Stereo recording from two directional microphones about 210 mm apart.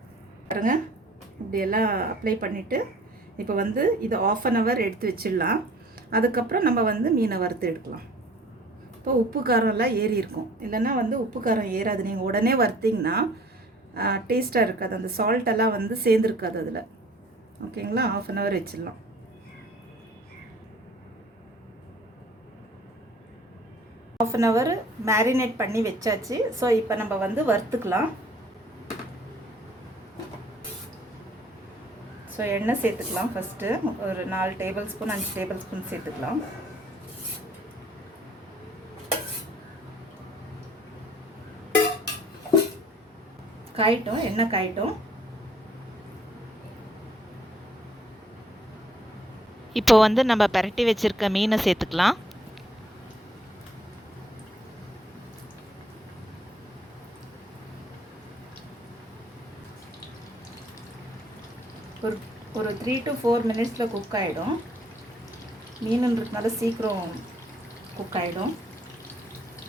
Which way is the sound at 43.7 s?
25° right (ahead or behind).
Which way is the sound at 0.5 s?
40° right (ahead or behind).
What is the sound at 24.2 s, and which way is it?
A woman's voice, 15° right (ahead or behind).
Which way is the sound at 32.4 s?
10° right (ahead or behind).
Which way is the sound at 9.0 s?
45° right (ahead or behind).